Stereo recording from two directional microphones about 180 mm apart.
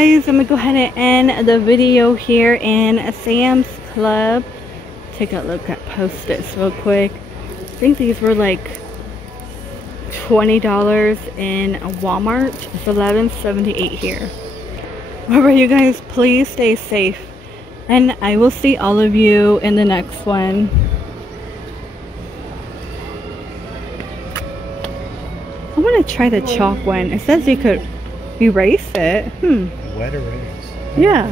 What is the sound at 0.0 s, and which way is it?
Speech, 5° left (ahead or behind).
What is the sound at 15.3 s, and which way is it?
Speech, centre (ahead or behind).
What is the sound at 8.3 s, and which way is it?
Speech, 10° left (ahead or behind).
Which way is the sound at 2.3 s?
10° left (ahead or behind).